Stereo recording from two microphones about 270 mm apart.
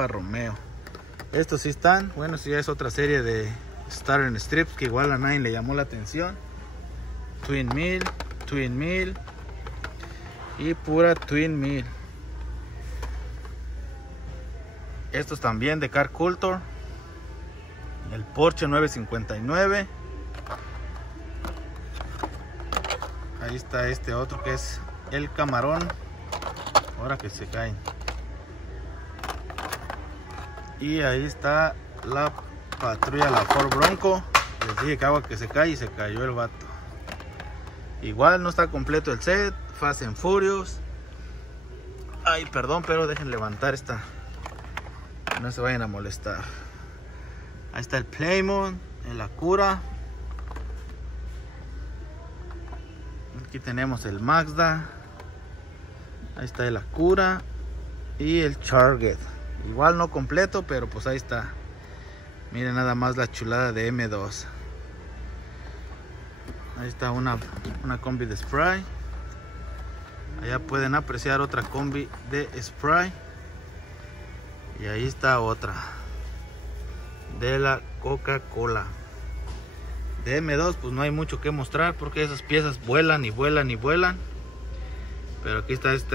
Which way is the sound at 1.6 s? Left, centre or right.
Centre.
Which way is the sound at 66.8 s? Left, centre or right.
Centre.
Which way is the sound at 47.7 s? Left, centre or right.
Centre.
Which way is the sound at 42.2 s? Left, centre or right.
Centre.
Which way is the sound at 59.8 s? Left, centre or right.
Centre.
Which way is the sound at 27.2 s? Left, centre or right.
Centre.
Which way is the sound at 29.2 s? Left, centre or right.
Centre.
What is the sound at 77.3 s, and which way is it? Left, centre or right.
Speech, centre.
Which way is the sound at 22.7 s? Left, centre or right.
Centre.